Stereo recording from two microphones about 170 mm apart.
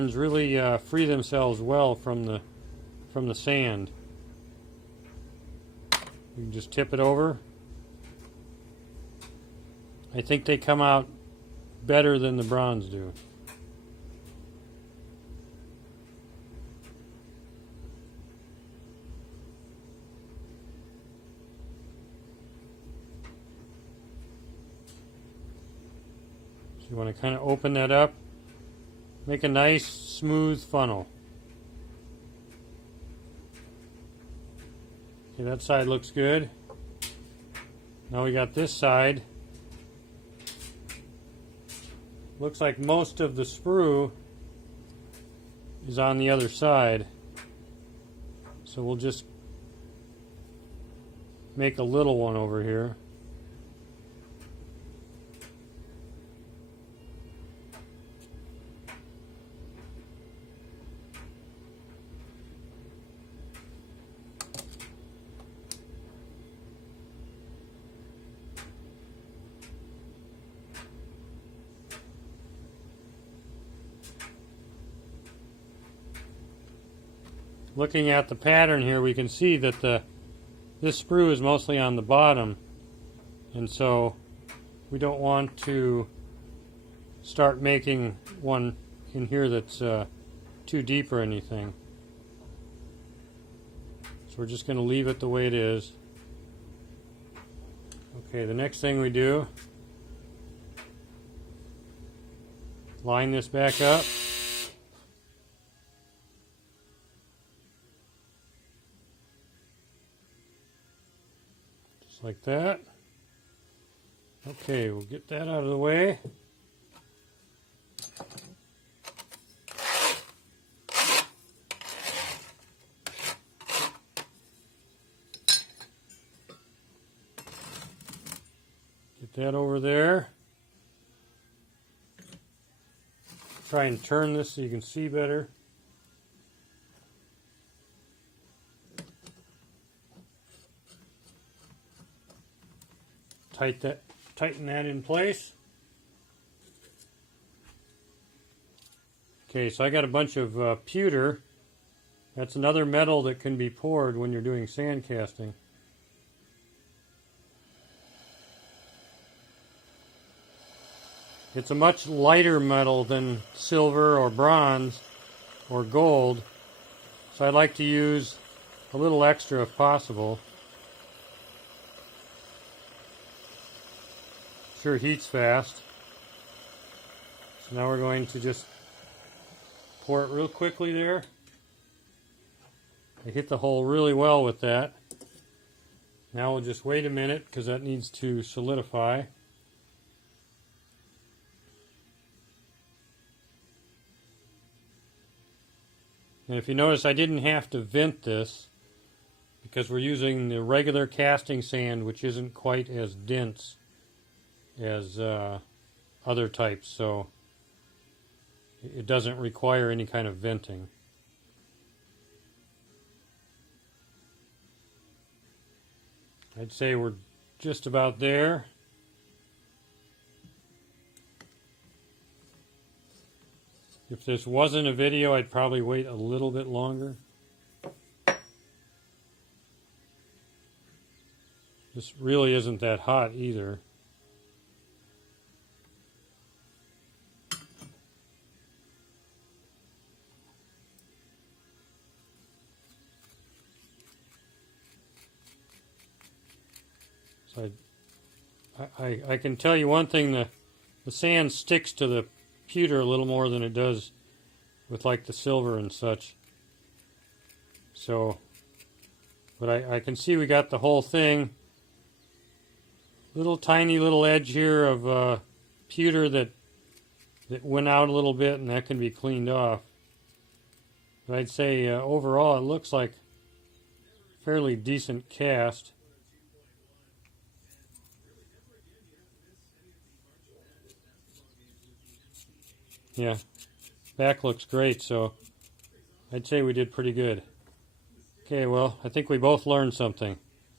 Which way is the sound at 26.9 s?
30° right (ahead or behind).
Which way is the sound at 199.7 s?
40° right (ahead or behind).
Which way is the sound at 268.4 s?
35° right (ahead or behind).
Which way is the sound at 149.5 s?
35° right (ahead or behind).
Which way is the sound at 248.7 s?
35° right (ahead or behind).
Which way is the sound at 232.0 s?
35° right (ahead or behind).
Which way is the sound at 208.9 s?
35° right (ahead or behind).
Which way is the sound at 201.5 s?
30° right (ahead or behind).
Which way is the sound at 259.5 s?
35° right (ahead or behind).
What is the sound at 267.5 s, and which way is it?
Speech, 35° right (ahead or behind).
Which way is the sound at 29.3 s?
35° right (ahead or behind).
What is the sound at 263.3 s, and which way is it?
Speech, 35° right (ahead or behind).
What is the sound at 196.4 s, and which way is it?
Speech, 35° right (ahead or behind).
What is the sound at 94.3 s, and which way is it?
Speech, 30° right (ahead or behind).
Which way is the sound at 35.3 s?
35° right (ahead or behind).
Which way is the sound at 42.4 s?
35° right (ahead or behind).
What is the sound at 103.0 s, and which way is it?
Speech, 35° right (ahead or behind).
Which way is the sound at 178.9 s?
10° right (ahead or behind).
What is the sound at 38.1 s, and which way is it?
Speech, 35° right (ahead or behind).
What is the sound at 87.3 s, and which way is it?
Speech, 35° right (ahead or behind).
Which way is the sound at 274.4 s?
35° right (ahead or behind).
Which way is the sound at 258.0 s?
35° right (ahead or behind).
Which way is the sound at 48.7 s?
30° right (ahead or behind).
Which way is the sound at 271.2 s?
35° right (ahead or behind).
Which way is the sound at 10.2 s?
30° right (ahead or behind).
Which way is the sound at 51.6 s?
30° right (ahead or behind).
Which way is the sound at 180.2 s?
35° right (ahead or behind).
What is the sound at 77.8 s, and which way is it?
Speech, 30° right (ahead or behind).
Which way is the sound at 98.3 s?
30° right (ahead or behind).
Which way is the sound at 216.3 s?
35° right (ahead or behind).